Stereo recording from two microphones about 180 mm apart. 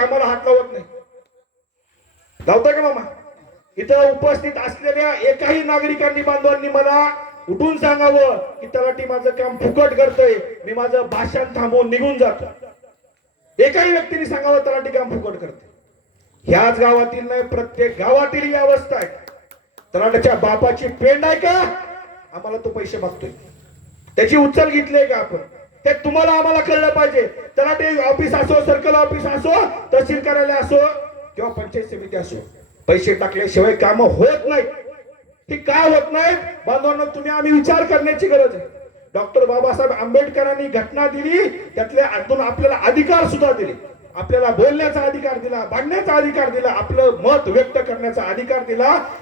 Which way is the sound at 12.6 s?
40° left (ahead or behind).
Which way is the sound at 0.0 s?
40° left (ahead or behind).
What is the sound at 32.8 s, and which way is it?
A man's voice, 40° left (ahead or behind).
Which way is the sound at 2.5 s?
40° left (ahead or behind).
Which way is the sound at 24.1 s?
40° left (ahead or behind).